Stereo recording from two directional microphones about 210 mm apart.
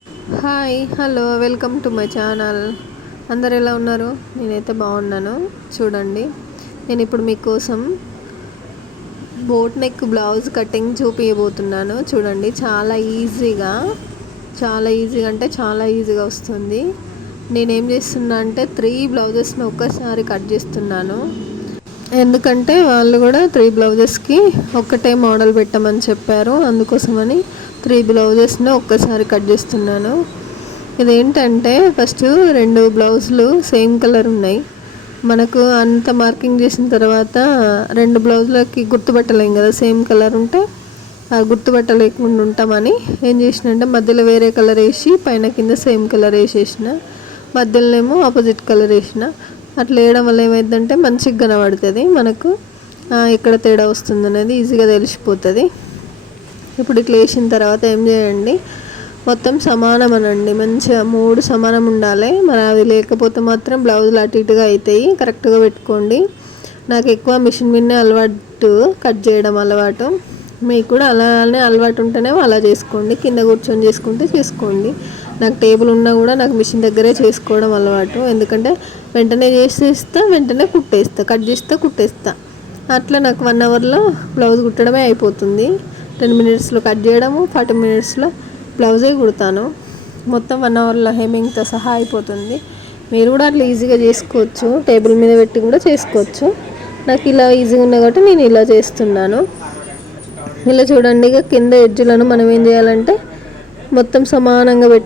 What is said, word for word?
Hi hello welcome to my channel. అందరు ఎలా ఉన్నారు? నేనైతే బాగున్నాను. చూడండి, నేను ఇప్పుడు మీకోసం బోట్ నెక్ బ్లౌజ్ కటింగ్ చూపించబోతున్నాను. చూడండి, చాలా ఈజీగా చాలా ఈజీగా అంటే చాలా ఈజీగా వస్తుంది. నేనేం చేస్తున్నా అంటే త్రీ బ్లౌజెస్ని ఒక్కసారి కట్ చేస్తున్నాను. ఎందుకంటే వాళ్ళు కూడా త్రీ బ్లౌజెస్కి ఒక్కటే మోడల్ పెట్టమని చెప్పారు. అందుకోసమని త్రీ బ్లౌజెస్ని ఒక్కసారి కట్ చేస్తున్నాను. ఇదేంటంటే ఫస్ట్ రెండు బ్లౌజులు సేమ్ కలర్ ఉన్నాయి. మనకు అంత మార్కింగ్ చేసిన తర్వాత రెండు బ్లౌజులకి గుర్తుపట్టలేం కదా, సేమ్ కలర్ ఉంటే గుర్తుపట్టలేకుండా ఉంటామని ఏం చేసినంటే మధ్యలో వేరే కలర్ వేసి పైన కింద సేమ్ కలర్ వేసేసిన, మధ్యలోనేమో ఆపోజిట్ కలర్ వేసిన. అట్లా వేయడం వల్ల ఏమైందంటే మంచిగా కనబడుతుంది, మనకు ఎక్కడ తేడా వస్తుంది అనేది ఈజీగా తెలిసిపోతుంది. ఇప్పుడు ఇట్లా వేసిన తర్వాత ఏం చేయండి, మొత్తం సమానం అనండి, మంచిగా మూడు సమానం ఉండాలి. మరి అవి లేకపోతే మాత్రం బ్లౌజులు అటు ఇటుగా అవుతాయి. కరెక్ట్గా పెట్టుకోండి. నాకు ఎక్కువ మిషన్ మీదనే అలవాటు, కట్ చేయడం అలవాటు. మీకు కూడా అలానే అలవాటు ఉంటేనే అలా చేసుకోండి, కింద కూర్చొని చేసుకుంటే చేసుకోండి. నాకు టేబుల్ ఉన్నా కూడా నాకు మిషన్ దగ్గరే చేసుకోవడం అలవాటు. ఎందుకంటే వెంటనే చేసేస్తా, వెంటనే కుట్టేస్తా, కట్ చేస్తా, కుట్టేస్తా. అట్లా నాకు వన్ అవర్లో బ్లౌజ్ కుట్టడమే అయిపోతుంది. టెన్ మినిట్స్లో కట్ చేయడము, ఫార్టీ మినిట్స్లో బ్లౌజే కుడతాను. మొత్తం వన్ అవర్లో హెమ్మింగ్తో సహా అయిపోతుంది. మీరు కూడా అట్లా ఈజీగా చేసుకోవచ్చు, టేబుల్ మీద పెట్టి కూడా చేసుకోవచ్చు. నాకు ఇలా ఈజీగా ఉన్నా కాబట్టి నేను ఇలా చేస్తున్నాను. ఇలా చూడండి, ఇక కింద ఎడ్జ్లను మనం ఏం చేయాలంటే మొత్తం సమానంగా పెట్టి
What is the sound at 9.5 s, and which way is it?
Speech, 40° left (ahead or behind).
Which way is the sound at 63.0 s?
35° left (ahead or behind).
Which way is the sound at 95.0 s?
10° left (ahead or behind).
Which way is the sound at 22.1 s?
45° left (ahead or behind).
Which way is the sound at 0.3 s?
40° left (ahead or behind).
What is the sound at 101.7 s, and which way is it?
Speech, 25° left (ahead or behind).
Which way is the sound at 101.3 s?
45° left (ahead or behind).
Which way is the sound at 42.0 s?
40° left (ahead or behind).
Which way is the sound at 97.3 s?
5° left (ahead or behind).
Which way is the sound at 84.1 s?
30° left (ahead or behind).